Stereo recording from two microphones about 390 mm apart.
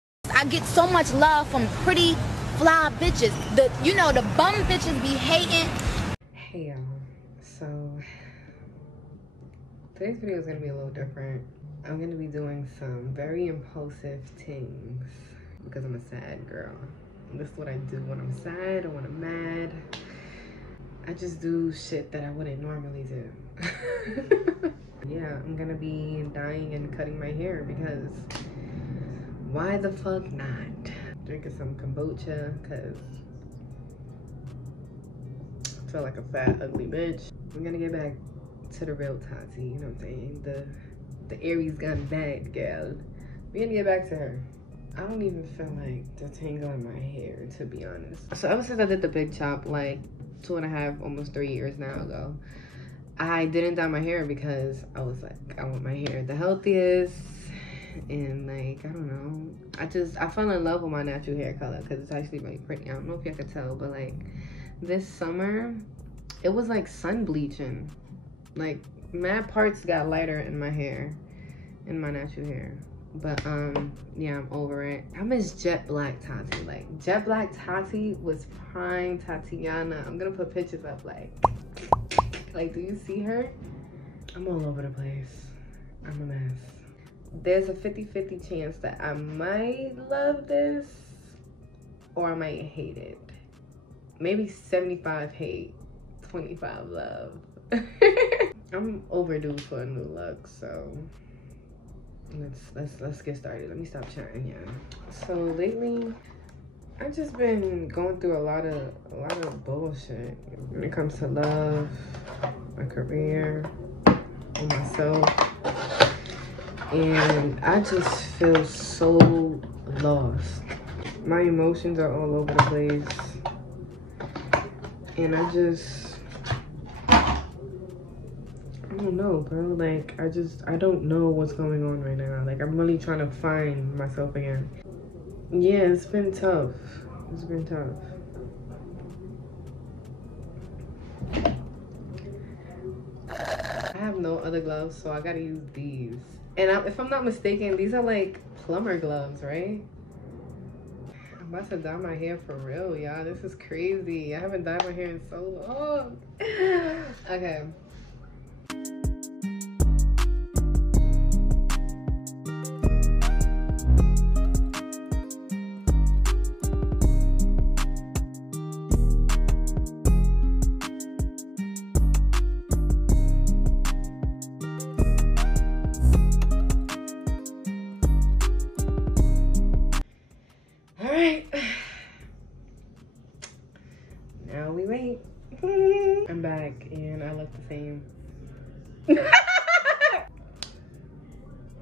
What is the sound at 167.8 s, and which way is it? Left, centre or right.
Music, centre.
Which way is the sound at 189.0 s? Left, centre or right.
Centre.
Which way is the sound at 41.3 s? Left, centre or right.
Centre.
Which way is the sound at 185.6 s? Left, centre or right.
Centre.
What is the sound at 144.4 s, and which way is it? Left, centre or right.
Speech, centre.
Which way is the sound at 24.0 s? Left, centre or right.
Centre.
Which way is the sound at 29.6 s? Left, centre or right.
Centre.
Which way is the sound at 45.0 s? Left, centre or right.
Centre.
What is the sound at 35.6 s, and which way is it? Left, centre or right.
Finger snapping, centre.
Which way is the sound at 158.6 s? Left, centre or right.
Centre.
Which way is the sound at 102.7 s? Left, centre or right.
Centre.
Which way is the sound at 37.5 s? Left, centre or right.
Centre.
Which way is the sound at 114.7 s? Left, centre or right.
Centre.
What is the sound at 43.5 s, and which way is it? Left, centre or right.
Speech, centre.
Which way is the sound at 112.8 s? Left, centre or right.
Centre.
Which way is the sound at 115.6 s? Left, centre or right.
Centre.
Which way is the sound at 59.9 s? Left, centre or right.
Centre.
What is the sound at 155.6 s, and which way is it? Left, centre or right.
Speech, centre.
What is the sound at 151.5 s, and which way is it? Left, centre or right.
Speech, centre.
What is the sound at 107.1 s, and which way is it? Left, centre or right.
Speech, centre.